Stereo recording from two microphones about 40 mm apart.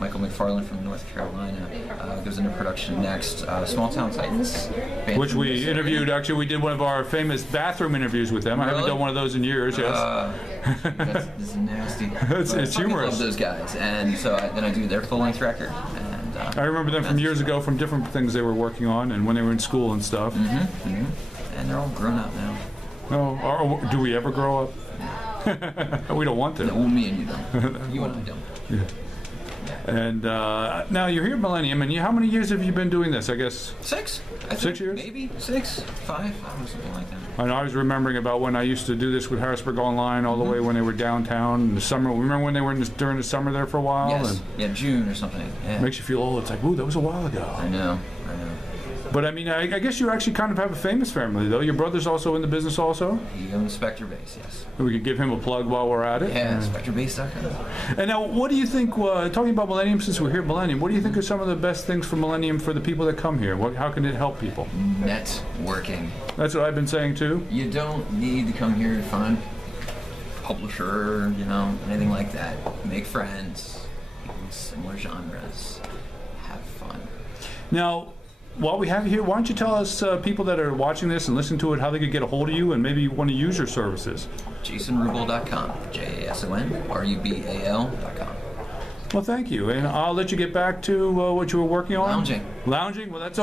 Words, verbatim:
Michael McFarland from North Carolina uh, goes into production next. Uh, Small Town Titans. Which we interviewed, actually we did one of our famous bathroom interviews with them. Really? I haven't done one of those in years, yes. Uh, that's, that's nasty. it's it's humorous. I love those guys. And so I, then I do their full-length record. And, uh, I remember them from years ago from different things they were working on and when they were in school and stuff. Mm-hmm, mm-hmm. And they're all grown up now. No, or, do we ever grow up? We don't want to. No, well, me and you don't. You and I don't. Yeah. And uh, now you're here at Millennium, and you, how many years have you been doing this? I guess six. I six years? Maybe six, five, or something like that. I know. I was remembering about when I used to do this with Harrisburg Online all the mm-hmm. way when they were downtown in the summer. Remember when they were in this, during the summer there for a while? Yes. And yeah, June or something. Yeah. Makes you feel old. It's like, ooh, that was a while ago. I know. I know. But I mean, I, I guess you actually kind of have a famous family, though. Your brother's also in the business, also. He owns Spectre Bass, yes. We could give him a plug while we're at it. Yeah, mm. Spectre Bass dot com. And now, what do you think? Uh, talking about Millennium, since we're here at Millennium, what do you think are some of the best things for Millennium for the people that come here? What, how can it help people? Networking. That's what I've been saying too. You don't need to come here to find a publisher, you know, anything like that. Make friends, people in similar genres, have fun. Now, while we have you here, why don't you tell us, uh, people that are watching this and listen to it, how they could get a hold of you and maybe want to use your services? Jason Rubal dot com. J A S O N R U B A L dot com. Well, thank you. And I'll let you get back to uh, what you were working on. Lounging. Lounging? Well, that's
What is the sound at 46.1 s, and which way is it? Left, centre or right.
Speech, left.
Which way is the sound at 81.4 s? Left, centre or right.
Centre.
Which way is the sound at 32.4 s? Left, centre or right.
Centre.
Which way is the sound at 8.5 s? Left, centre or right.
Left.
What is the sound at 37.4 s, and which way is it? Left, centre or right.
Speech, left.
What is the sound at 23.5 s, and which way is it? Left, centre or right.
A man's voice, left.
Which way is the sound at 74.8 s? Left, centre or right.
Centre.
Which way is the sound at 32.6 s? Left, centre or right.
Left.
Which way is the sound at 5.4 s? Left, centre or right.
Left.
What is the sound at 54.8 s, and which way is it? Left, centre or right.
A man's voice, left.